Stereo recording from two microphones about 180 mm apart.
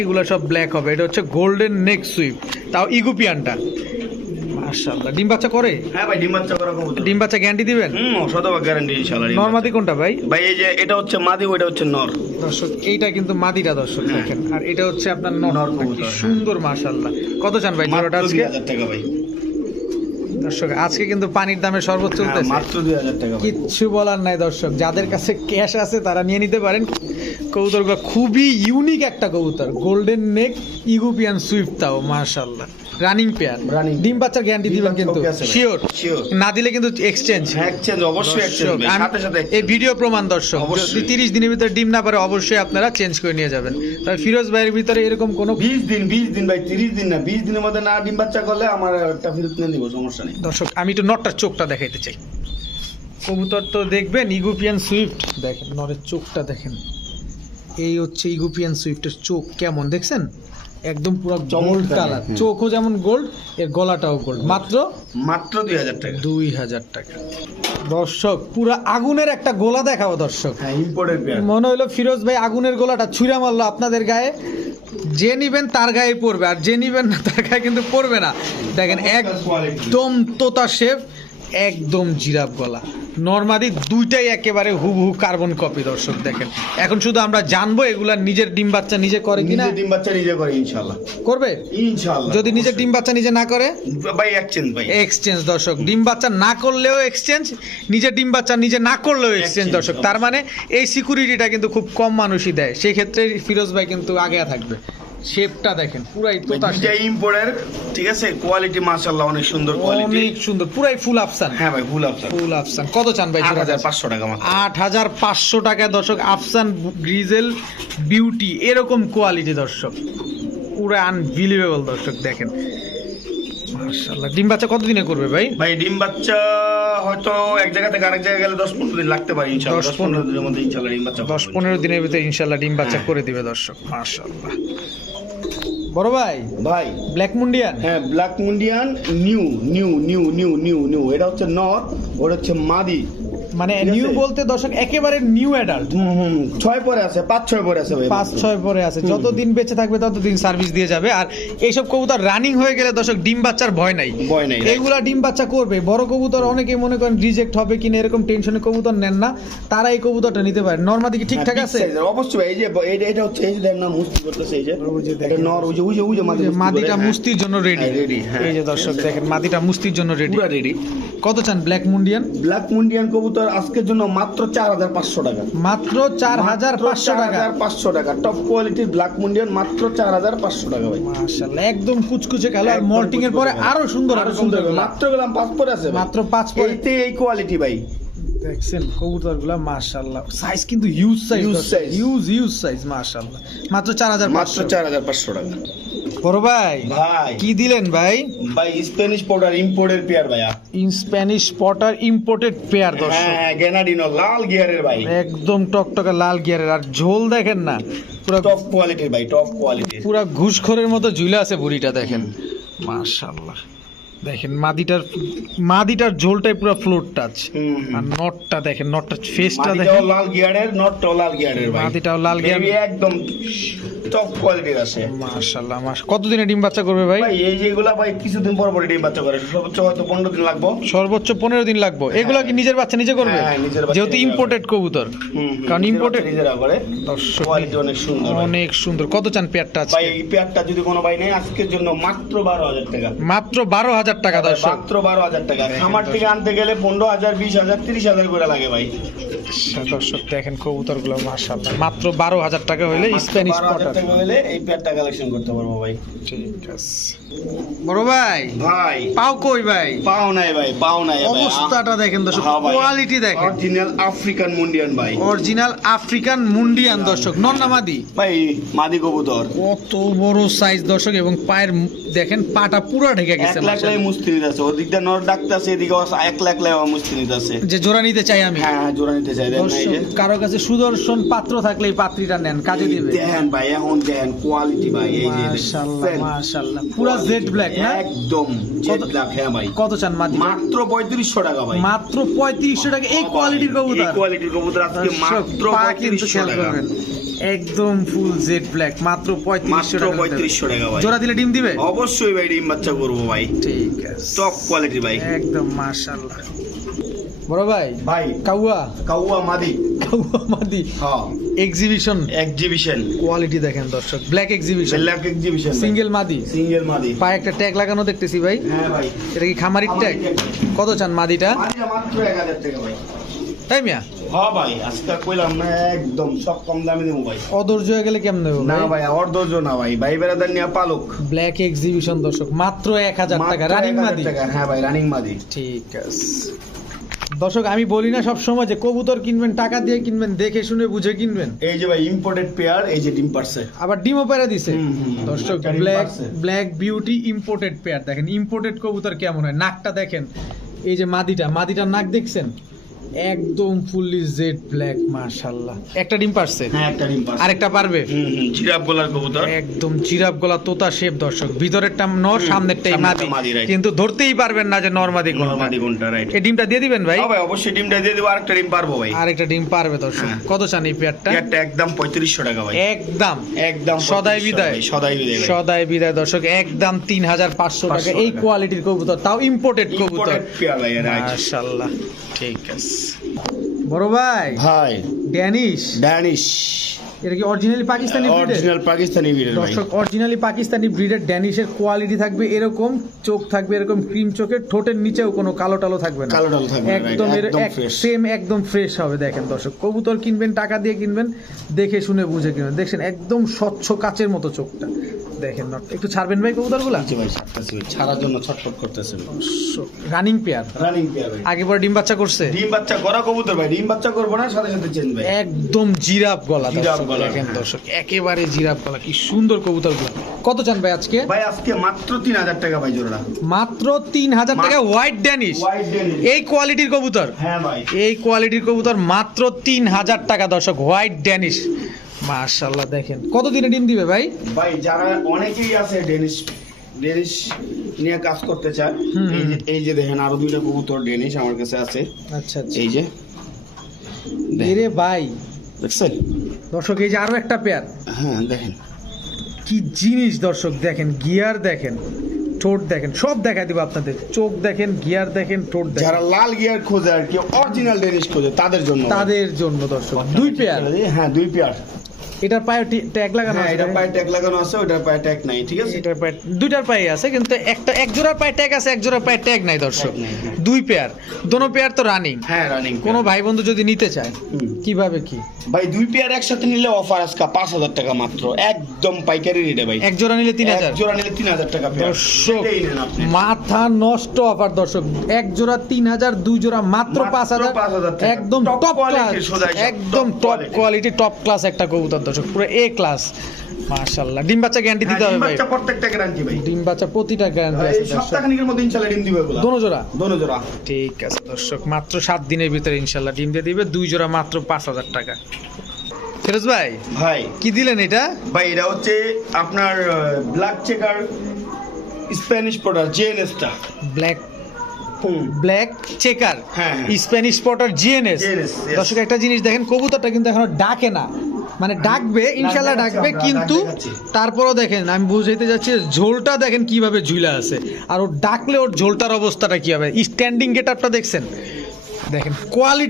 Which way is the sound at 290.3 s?
30° right (ahead or behind).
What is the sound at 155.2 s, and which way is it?
A man's voice, 40° left (ahead or behind).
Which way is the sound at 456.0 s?
60° left (ahead or behind).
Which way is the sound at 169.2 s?
Centre (ahead or behind).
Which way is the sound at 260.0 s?
45° right (ahead or behind).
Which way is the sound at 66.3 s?
25° left (ahead or behind).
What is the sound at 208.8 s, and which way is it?
A man's voice, 90° left.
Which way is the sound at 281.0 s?
25° left (ahead or behind).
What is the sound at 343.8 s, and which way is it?
A man's voice, 30° left (ahead or behind).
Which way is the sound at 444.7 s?
20° left (ahead or behind).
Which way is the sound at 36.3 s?
5° left (ahead or behind).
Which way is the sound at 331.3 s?
30° left (ahead or behind).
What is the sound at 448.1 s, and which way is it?
A man's voice, 60° left (ahead or behind).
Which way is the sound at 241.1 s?
50° left (ahead or behind).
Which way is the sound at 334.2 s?
25° right (ahead or behind).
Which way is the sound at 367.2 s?
45° right (ahead or behind).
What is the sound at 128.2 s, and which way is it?
A man's voice, 30° right (ahead or behind).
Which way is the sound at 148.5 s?
15° left (ahead or behind).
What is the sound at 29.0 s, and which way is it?
A man's voice, 35° left (ahead or behind).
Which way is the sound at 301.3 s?
5° left (ahead or behind).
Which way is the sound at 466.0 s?
15° left (ahead or behind).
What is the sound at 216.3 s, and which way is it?
A man's voice, 15° left (ahead or behind).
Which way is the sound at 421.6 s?
15° right (ahead or behind).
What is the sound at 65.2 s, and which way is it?
A man's voice, 5° right (ahead or behind).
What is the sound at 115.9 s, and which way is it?
A man's voice, 15° left (ahead or behind).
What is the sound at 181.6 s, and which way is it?
Speech, 50° left (ahead or behind).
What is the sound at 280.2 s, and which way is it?
A man's voice, 45° left (ahead or behind).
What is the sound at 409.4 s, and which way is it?
Speech, 20° left (ahead or behind).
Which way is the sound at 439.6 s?
90° left.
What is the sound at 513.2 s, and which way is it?
Speech, 50° right (ahead or behind).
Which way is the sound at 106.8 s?
25° right (ahead or behind).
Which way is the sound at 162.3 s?
35° right (ahead or behind).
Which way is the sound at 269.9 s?
75° left (ahead or behind).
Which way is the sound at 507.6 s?
10° left (ahead or behind).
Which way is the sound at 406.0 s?
5° right (ahead or behind).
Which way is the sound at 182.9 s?
25° left (ahead or behind).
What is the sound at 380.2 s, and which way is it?
A man's voice, 60° right (ahead or behind).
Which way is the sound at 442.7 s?
75° left (ahead or behind).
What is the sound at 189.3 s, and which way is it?
Speech, 20° left (ahead or behind).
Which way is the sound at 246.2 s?
40° left (ahead or behind).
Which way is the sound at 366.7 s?
Centre (ahead or behind).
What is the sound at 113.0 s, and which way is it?
A man's voice, 30° left (ahead or behind).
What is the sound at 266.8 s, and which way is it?
A man's voice, 20° left (ahead or behind).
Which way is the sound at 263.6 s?
55° right (ahead or behind).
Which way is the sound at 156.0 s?
25° left (ahead or behind).